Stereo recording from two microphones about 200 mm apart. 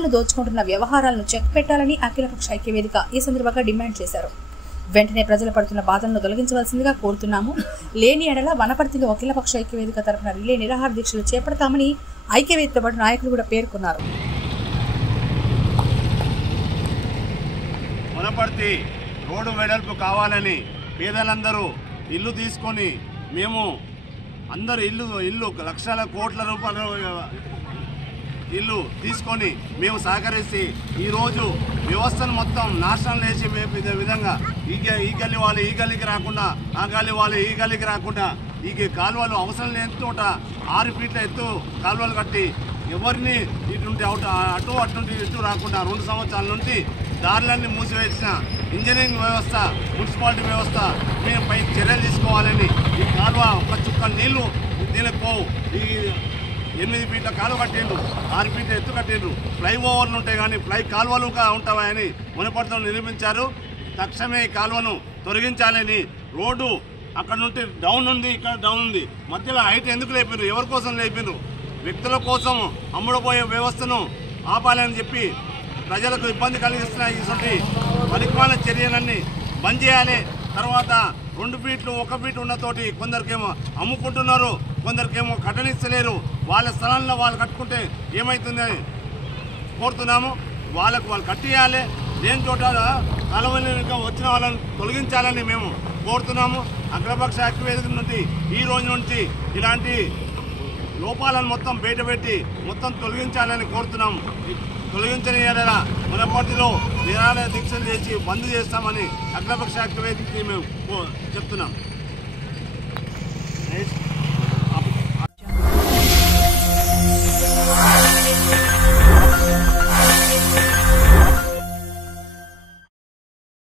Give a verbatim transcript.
దోచుకుంటున్న వ్యవహారాలను చెక్ పెట్టాలని అఖిలపక్ష ఐక్యవేదిక ఈ సందర్భంగా డిమాండ్ చేశారు. వెంటనే ప్రజలు పడుతున్న బాధలను తొలగించవలసిందిగా కోరుతున్నాము. లేని ఎడల వనపర్తిలో అఖిలపక్ష ఐక్యవేదిక తరఫున రిలే నిరాహార దీక్షలు చేపడతామని ఐక్యవేదికతో పాటు నాయకులు కూడా పేర్కొన్నారు. వనపర్తి రోడ్డు వెడల్పు కావాలని పేదలందరూ ఇల్లు తీసుకొని మేము అందరు ఇల్లు ఇల్లు లక్షల కోట్ల రూపాయల ఇల్లు తీసుకొని మేము సహకరిస్తే ఈరోజు వ్యవస్థను మొత్తం నాశనం చేసే విధంగా ఈ ఈ గల్లి వాళ్ళు ఈ గల్లికి రాకుండా ఆ గల్లి వాళ్ళు ఈ గల్లికి రాకుండా ఈ కాలువలు అవసరం లేని చోట ఆరు ఫీట్ల ఎత్తు కాలువలు కట్టి ఎవరిని ఇటువంటి అవుట్ అటు అటువంటి ఇటు రాకుండా రెండు సంవత్సరాల నుంచి దారులన్నీ మూసివేసిన ఇంజనీరింగ్ వ్యవస్థ మున్సిపాలిటీ వ్యవస్థ దీనిపై చర్యలు తీసుకోవాలని ఈ కాలువ ఒక చుక్క నీళ్లు దీనికి పోవు. ఈ ఎనిమిది ఫీట్ల కాలువ కట్టిండ్రు, ఆరు ఫీట్ల ఎత్తు కట్టిండ్రు, ఫ్లై ఓవర్లు ఉంటాయి కానీ ఫ్లై కాలువలుగా ఉంటాయని మునపర్తిలో నిర్మించారు. తక్షణమే ఈ కాలువను తొలగించాలని రోడ్డు అక్కడ నుండి డౌన్ ఉంది, ఇక్కడ డౌన్ ఉంది, మధ్యలో హైట్ ఎందుకు లేపిండ్రు, ఎవరి కోసం లేపిండ్రు, వ్యక్తుల కోసం అమ్ముడుపోయే వ్యవస్థను ఆపాలని చెప్పి ప్రజలకు ఇబ్బంది కలిగిస్తున్న ఇటువంటి పరిమాణ చర్యలన్నీ బంద్ చేయాలి. తర్వాత రెండు ఫీట్లు ఒక ఫీట్ ఉన్నతోటి కొందరికేమో అమ్ముకుంటున్నారు, కొందరికేమో కట్టనిస్తలేరు. వాళ్ళ స్థలాల్లో వాళ్ళు కట్టుకుంటే ఏమవుతుందని కోరుతున్నాము. వాళ్ళకు వాళ్ళు కట్టియాలి, లేని చోట కాలువలుగా వచ్చిన వాళ్ళని తొలగించాలని మేము కోరుతున్నాము. అఖిలపక్ష ఐక్యవేదిక నుండి ఈ రోజు నుంచి ఇలాంటి లోపాలను మొత్తం బయటపెట్టి మొత్తం తొలగించాలని కోరుతున్నాము. తొలగించని ఏదైనా మునపర్తిలో నిరాహార దీక్షలు చేసి బంద్ చేస్తామని అఖిలపక్ష ఐక్యవేదికకి మేము చెప్తున్నాం.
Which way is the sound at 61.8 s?
20° left (ahead or behind).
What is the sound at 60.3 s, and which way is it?
Speech, 15° left (ahead or behind).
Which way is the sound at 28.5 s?
15° left (ahead or behind).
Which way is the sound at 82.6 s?
15° left (ahead or behind).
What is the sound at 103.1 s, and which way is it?
Speech, 15° left (ahead or behind).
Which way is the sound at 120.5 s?
Centre (ahead or behind).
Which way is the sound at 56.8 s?
15° left (ahead or behind).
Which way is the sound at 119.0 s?
Centre (ahead or behind).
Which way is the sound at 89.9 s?
20° left (ahead or behind).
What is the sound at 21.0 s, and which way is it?
A man's voice, 20° left (ahead or behind).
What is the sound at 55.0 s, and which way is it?
Speech, 20° left (ahead or behind).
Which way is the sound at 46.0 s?
15° left (ahead or behind).